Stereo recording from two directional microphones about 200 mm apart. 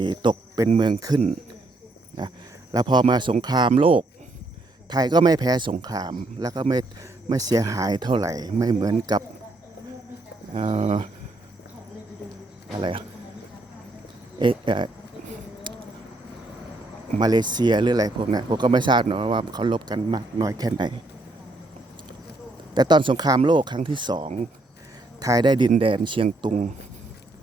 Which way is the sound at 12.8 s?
25° right (ahead or behind).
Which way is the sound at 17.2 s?
20° right (ahead or behind).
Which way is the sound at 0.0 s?
25° right (ahead or behind).